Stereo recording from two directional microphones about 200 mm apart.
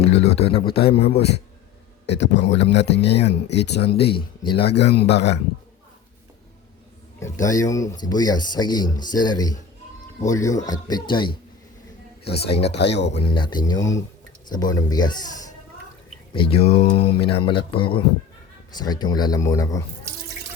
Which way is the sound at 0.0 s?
30° left (ahead or behind).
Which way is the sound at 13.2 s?
25° left (ahead or behind).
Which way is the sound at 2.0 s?
60° left (ahead or behind).